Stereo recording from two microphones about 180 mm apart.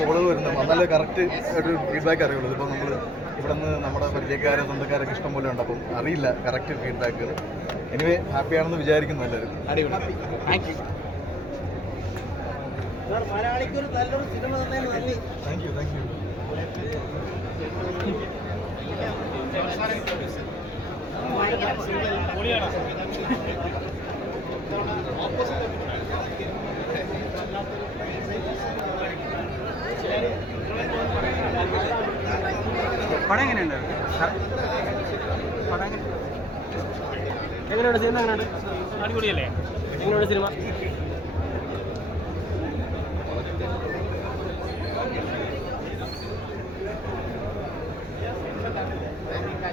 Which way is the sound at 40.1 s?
30° left (ahead or behind).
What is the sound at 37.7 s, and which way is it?
Speech, 20° left (ahead or behind).